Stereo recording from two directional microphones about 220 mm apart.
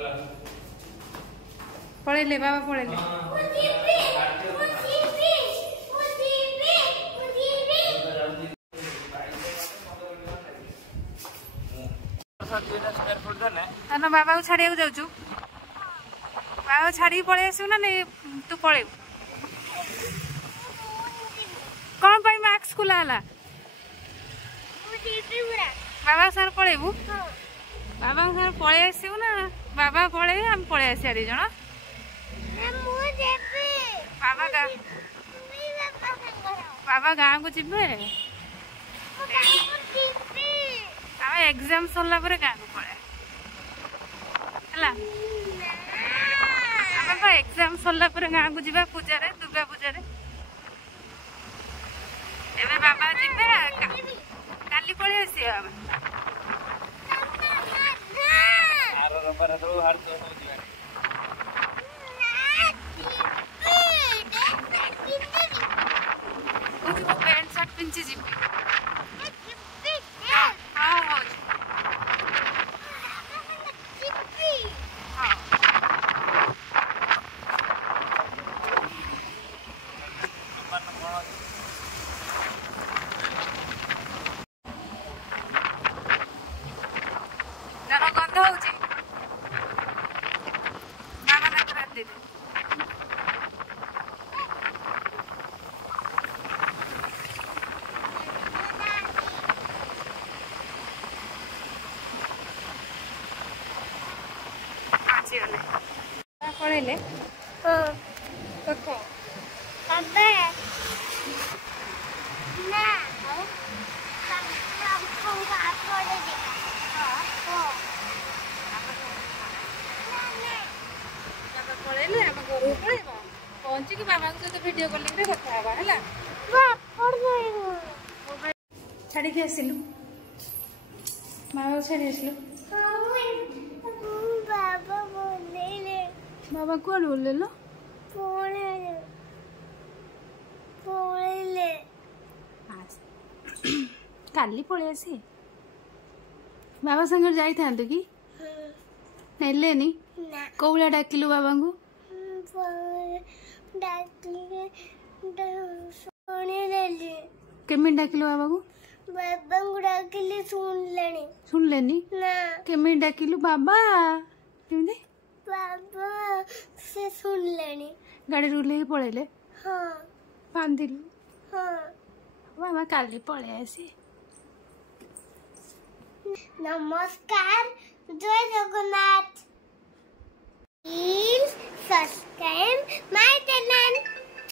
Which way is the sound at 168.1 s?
15° left (ahead or behind).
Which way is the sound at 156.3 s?
5° left (ahead or behind).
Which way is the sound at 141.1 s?
Centre (ahead or behind).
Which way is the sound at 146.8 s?
25° left (ahead or behind).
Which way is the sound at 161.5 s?
15° left (ahead or behind).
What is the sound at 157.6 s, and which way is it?
A woman's voice, 10° left (ahead or behind).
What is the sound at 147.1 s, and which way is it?
A woman's voice, 15° left (ahead or behind).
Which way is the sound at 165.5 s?
Centre (ahead or behind).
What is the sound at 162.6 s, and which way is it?
A child's voice, 15° left (ahead or behind).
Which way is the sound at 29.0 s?
Centre (ahead or behind).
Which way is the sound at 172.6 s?
15° left (ahead or behind).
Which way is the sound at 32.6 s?
10° left (ahead or behind).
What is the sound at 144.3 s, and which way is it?
A woman's voice, 15° left (ahead or behind).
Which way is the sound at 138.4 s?
5° left (ahead or behind).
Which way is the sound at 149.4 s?
15° left (ahead or behind).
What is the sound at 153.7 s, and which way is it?
Child singing, centre (ahead or behind).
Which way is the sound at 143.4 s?
10° left (ahead or behind).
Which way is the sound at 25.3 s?
10° left (ahead or behind).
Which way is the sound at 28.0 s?
25° left (ahead or behind).